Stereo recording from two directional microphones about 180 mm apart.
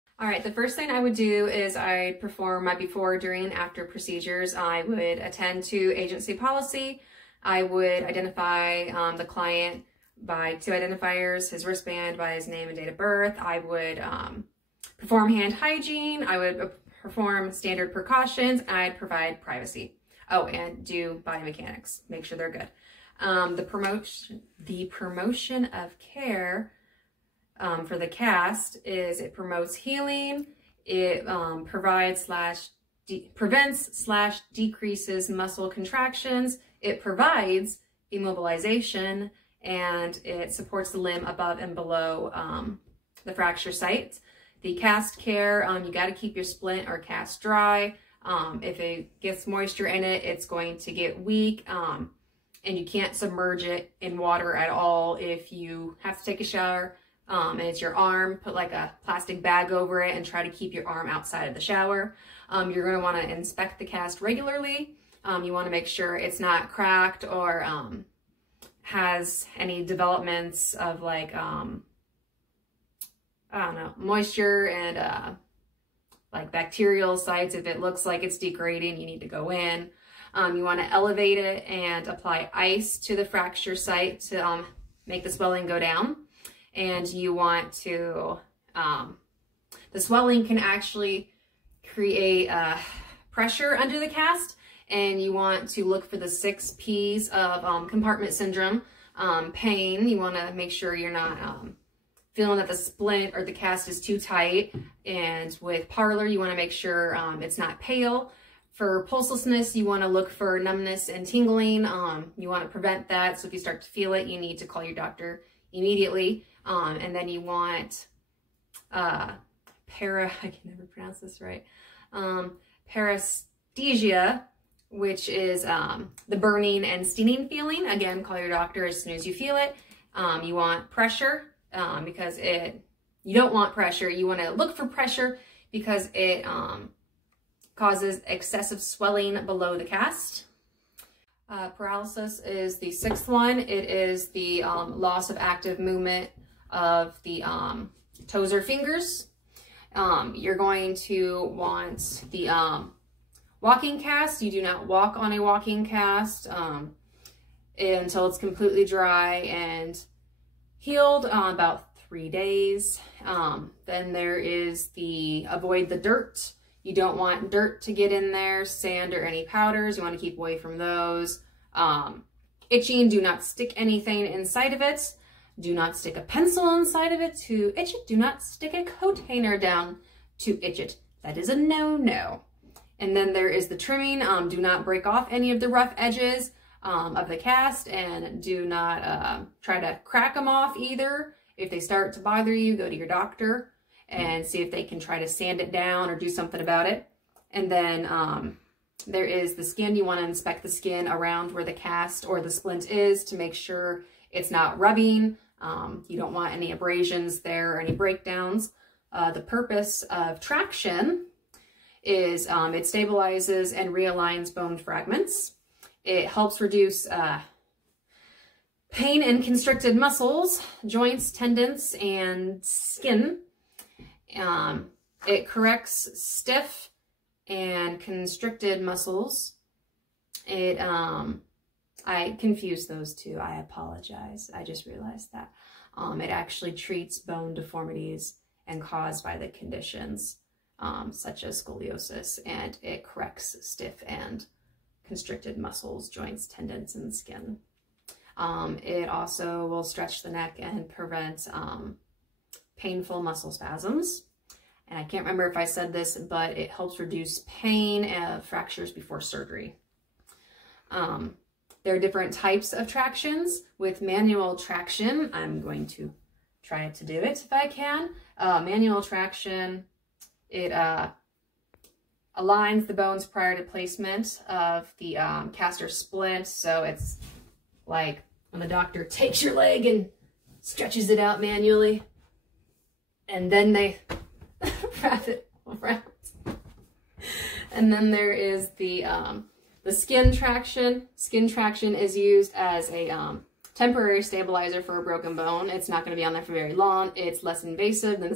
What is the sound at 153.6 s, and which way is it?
A woman's voice, 20° right (ahead or behind).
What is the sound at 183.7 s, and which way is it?
A woman's voice, 15° right (ahead or behind).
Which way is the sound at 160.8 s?
20° right (ahead or behind).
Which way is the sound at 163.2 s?
20° right (ahead or behind).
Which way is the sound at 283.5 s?
10° right (ahead or behind).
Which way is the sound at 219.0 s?
15° right (ahead or behind).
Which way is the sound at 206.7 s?
15° right (ahead or behind).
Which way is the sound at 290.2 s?
20° right (ahead or behind).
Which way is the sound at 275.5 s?
15° right (ahead or behind).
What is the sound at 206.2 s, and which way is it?
A woman's voice, 15° right (ahead or behind).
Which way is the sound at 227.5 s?
15° right (ahead or behind).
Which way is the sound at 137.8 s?
15° right (ahead or behind).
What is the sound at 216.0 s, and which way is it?
A woman's voice, 15° right (ahead or behind).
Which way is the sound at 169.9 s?
20° right (ahead or behind).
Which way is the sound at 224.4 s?
15° right (ahead or behind).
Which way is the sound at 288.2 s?
20° right (ahead or behind).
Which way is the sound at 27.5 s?
10° right (ahead or behind).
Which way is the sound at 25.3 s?
10° right (ahead or behind).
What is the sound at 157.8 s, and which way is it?
A woman's voice, 20° right (ahead or behind).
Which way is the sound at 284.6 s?
15° right (ahead or behind).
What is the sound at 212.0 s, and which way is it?
A woman's voice, 20° right (ahead or behind).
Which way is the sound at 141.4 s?
15° right (ahead or behind).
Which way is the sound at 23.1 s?
10° right (ahead or behind).